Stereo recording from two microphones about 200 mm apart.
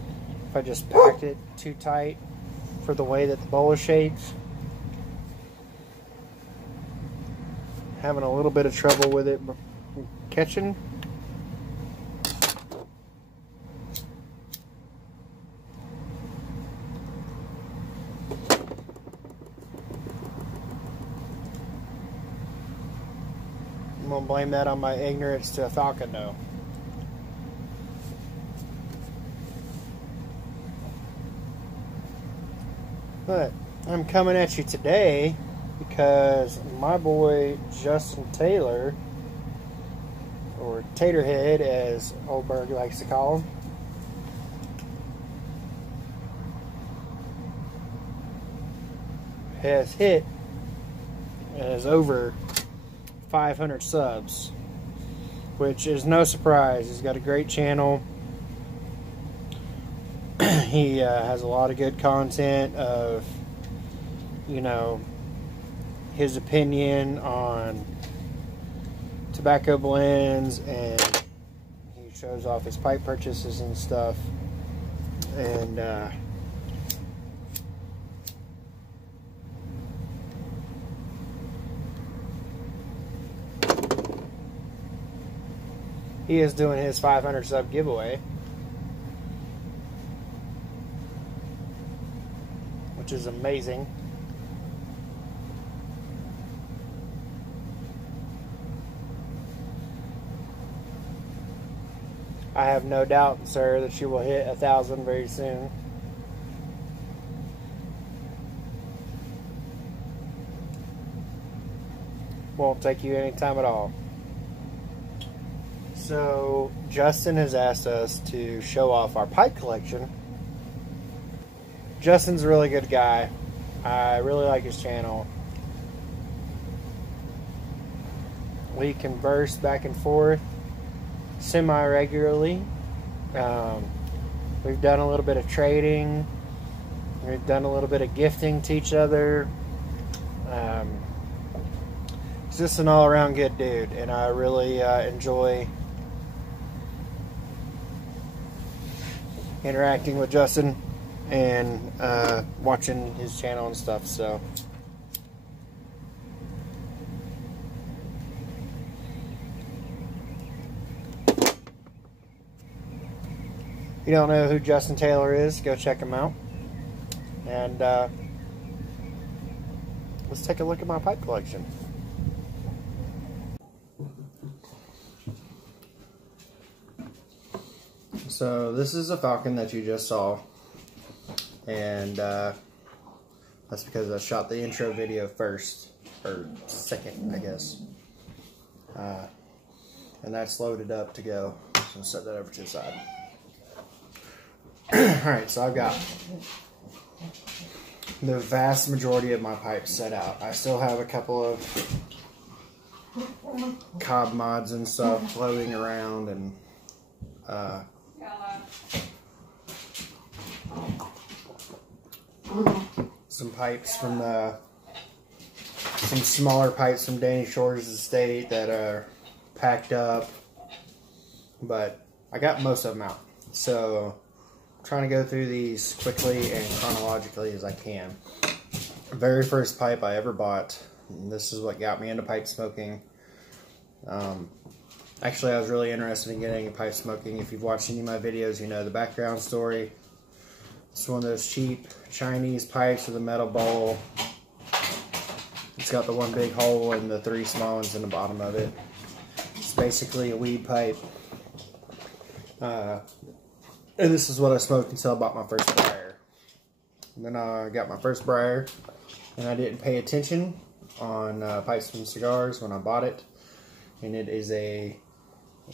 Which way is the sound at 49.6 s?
Centre (ahead or behind).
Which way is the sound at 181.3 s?
Centre (ahead or behind).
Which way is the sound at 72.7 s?
Centre (ahead or behind).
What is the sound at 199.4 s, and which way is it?
Speech, 5° right (ahead or behind).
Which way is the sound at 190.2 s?
10° right (ahead or behind).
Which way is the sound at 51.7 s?
5° right (ahead or behind).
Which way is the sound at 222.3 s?
10° right (ahead or behind).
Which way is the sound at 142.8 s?
5° right (ahead or behind).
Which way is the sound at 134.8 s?
5° right (ahead or behind).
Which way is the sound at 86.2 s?
Centre (ahead or behind).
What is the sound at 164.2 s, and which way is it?
Speech, centre (ahead or behind).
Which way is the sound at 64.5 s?
5° right (ahead or behind).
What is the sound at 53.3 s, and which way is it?
Speech, 5° right (ahead or behind).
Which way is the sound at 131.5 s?
5° right (ahead or behind).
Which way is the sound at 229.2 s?
Centre (ahead or behind).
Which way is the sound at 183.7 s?
Centre (ahead or behind).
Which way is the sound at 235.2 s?
5° right (ahead or behind).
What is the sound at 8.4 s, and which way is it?
Speech, 10° right (ahead or behind).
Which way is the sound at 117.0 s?
5° right (ahead or behind).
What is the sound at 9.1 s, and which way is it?
Speech, 20° right (ahead or behind).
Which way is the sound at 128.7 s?
Centre (ahead or behind).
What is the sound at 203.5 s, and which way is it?
Speech, 5° right (ahead or behind).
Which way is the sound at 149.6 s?
5° right (ahead or behind).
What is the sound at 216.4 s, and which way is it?
Speech, 5° right (ahead or behind).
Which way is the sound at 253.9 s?
5° right (ahead or behind).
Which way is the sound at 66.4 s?
Centre (ahead or behind).